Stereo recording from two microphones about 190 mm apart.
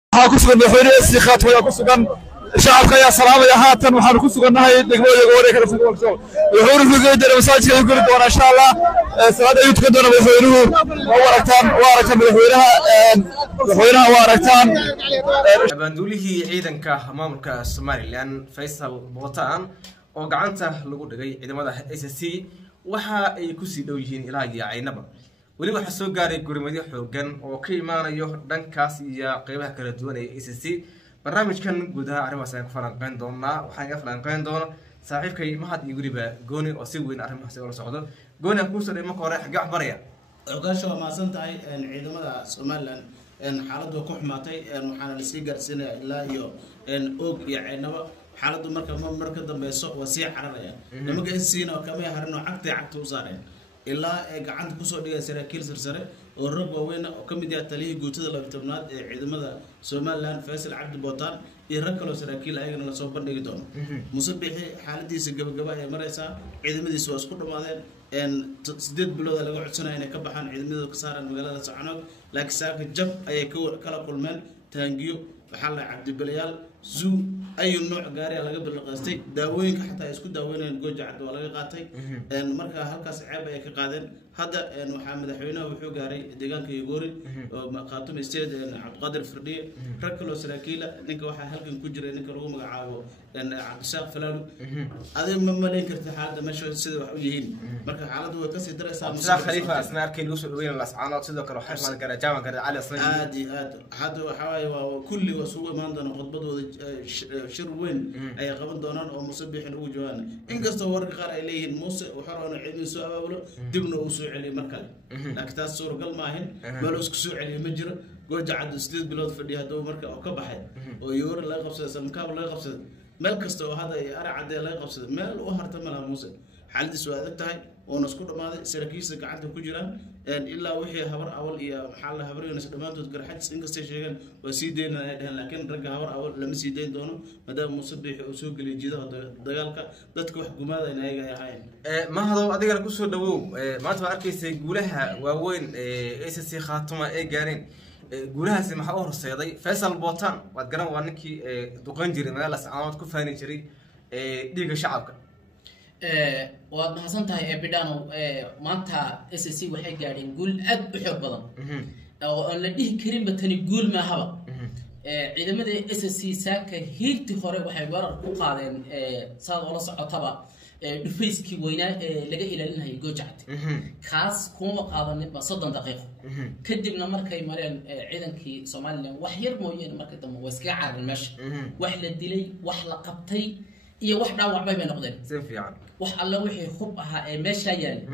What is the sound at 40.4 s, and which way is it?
A man's voice, 60° left (ahead or behind).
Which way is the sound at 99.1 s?
Centre (ahead or behind).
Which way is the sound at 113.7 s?
55° left (ahead or behind).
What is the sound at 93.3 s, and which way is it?
A man's voice, 60° left (ahead or behind).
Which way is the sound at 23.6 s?
Centre (ahead or behind).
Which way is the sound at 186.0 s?
50° left (ahead or behind).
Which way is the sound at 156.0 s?
50° left (ahead or behind).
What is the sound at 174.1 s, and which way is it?
Speech, 50° left (ahead or behind).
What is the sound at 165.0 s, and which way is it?
Speech, 50° left (ahead or behind).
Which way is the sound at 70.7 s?
60° left (ahead or behind).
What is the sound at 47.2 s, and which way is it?
A man's voice, 60° left (ahead or behind).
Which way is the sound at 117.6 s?
60° left (ahead or behind).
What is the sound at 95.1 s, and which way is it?
A man's voice, 60° left (ahead or behind).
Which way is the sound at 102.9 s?
60° left (ahead or behind).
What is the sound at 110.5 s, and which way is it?
A man's voice, 60° left (ahead or behind).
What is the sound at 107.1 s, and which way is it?
A man's voice, 60° left (ahead or behind).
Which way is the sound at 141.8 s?
5° left (ahead or behind).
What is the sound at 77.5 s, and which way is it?
A man's voice, 60° left (ahead or behind).